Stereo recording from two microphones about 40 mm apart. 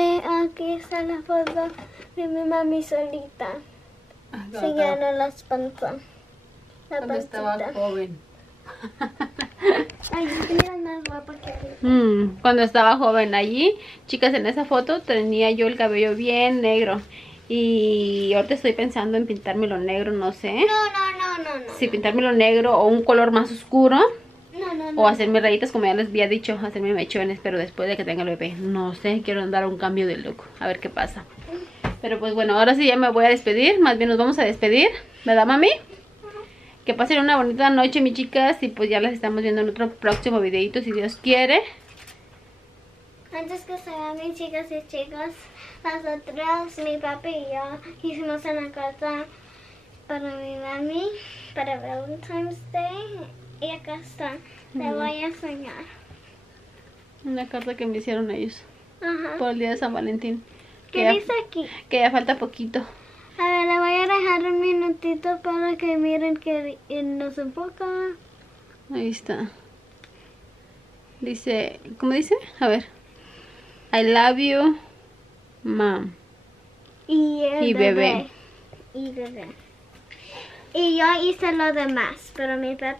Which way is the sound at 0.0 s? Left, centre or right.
Centre.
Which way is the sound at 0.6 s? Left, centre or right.
Left.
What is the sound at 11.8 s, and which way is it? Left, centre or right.
A woman's voice, centre.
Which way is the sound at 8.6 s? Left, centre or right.
Centre.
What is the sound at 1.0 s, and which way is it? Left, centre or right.
A woman's voice, centre.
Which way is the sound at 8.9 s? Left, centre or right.
Centre.